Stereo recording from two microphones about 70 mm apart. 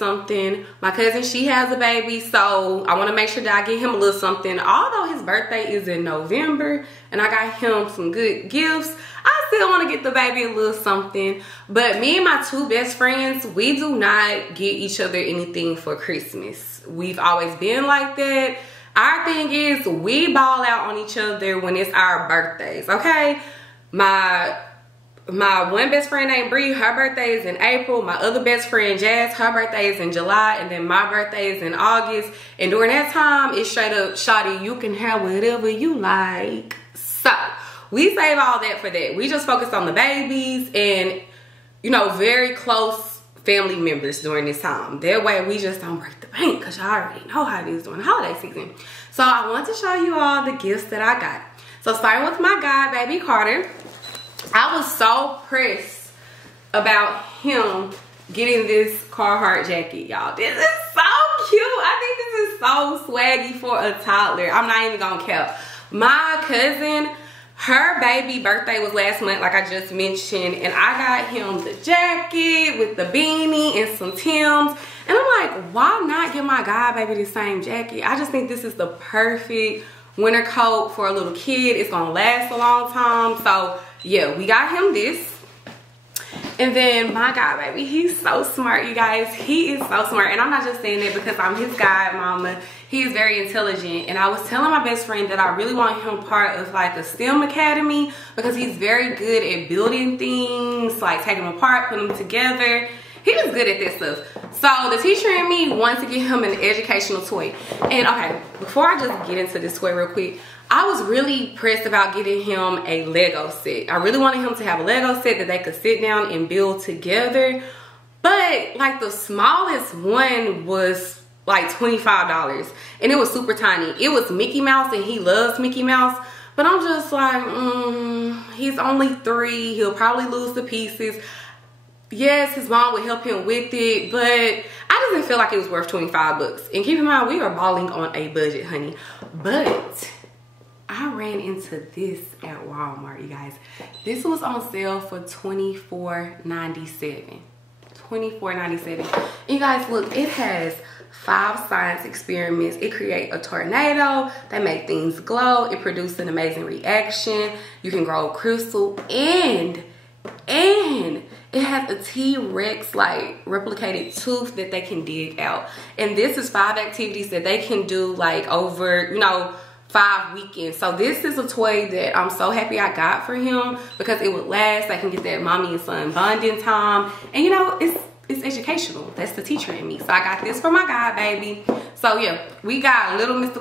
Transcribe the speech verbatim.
something. My cousin, she has a baby, so I want to make sure that I get him a little something. Although his birthday is in November and I got him some good gifts, I still want to get the baby a little something. But me and my two best friends, we do not get each other anything for Christmas. We've always been like that. Our thing is we ball out on each other when it's our birthdays, okay? My my one best friend named Bree, her birthday is in April. My other best friend Jazz, her birthday is in July, and then my birthday is in August. And during that time, it's straight up, shawty, you can have whatever you like. So we save all that for that. We just focus on the babies and, you know, very close family members during this time. That way we just don't break the bank, because y'all already know how it is during the holiday season. So I want to show you all the gifts that I got. So starting with my guy, baby Carter. I was so pressed about him getting this Carhartt jacket, y'all. This is so cute. I think this is so swaggy for a toddler. I'm not even gonna cap. My cousin, her baby birthday was last month, like I just mentioned, and I got him the jacket with the beanie and some Timbs. And I'm like, why not give my god baby the same jacket? I just think this is the perfect winter coat for a little kid. It's gonna last a long time. So yeah, we got him this. And then my god baby, he's so smart, you guys. He is so smart. And I'm not just saying that because I'm his god mama. He is very intelligent. And I was telling my best friend that I really want him part of like a STEM academy, because he's very good at building things, like taking them apart, putting them together. He was good at this stuff. So the teacher and me wanted to get him an educational toy. And okay, before I just get into this toy real quick, I was really pressed about getting him a Lego set. I really wanted him to have a Lego set that they could sit down and build together. But like the smallest one was like twenty-five dollars. And it was super tiny. It was Mickey Mouse, and he loves Mickey Mouse. But I'm just like, mm, he's only three. He'll probably lose the pieces. Yes, his mom would help him with it, but I didn't feel like it was worth twenty-five bucks. And keep in mind, we are balling on a budget, honey. But I ran into this at Walmart, you guys. This was on sale for twenty-four ninety-seven. twenty-four ninety-seven. You guys, look, it has five science experiments. It creates a tornado that make things glow. It produces an amazing reaction. You can grow a crystal, and and it has a T-Rex like replicated tooth that they can dig out. And this is five activities that they can do like over, you know, five weekends. So this is a toy that I'm so happy I got for him, because it would last. I can get that mommy and son bonding time. And you know, it's it's educational. That's the teacher in me. So I got this for my god baby. So yeah, we got little Mister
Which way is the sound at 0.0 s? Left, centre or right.
Centre.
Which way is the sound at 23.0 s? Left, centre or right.
Centre.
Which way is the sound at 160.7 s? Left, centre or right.
Centre.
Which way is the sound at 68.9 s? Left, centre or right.
Centre.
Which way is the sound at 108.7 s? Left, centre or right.
Centre.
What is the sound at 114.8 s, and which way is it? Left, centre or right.
A woman's voice, centre.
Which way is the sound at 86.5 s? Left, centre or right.
Centre.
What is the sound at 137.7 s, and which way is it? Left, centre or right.
Speech, centre.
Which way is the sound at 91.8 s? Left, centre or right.
Centre.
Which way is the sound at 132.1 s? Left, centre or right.
Centre.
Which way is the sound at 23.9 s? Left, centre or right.
Centre.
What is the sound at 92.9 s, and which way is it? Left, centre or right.
A woman's voice, centre.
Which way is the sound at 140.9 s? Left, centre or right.
Centre.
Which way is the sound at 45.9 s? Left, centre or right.
Centre.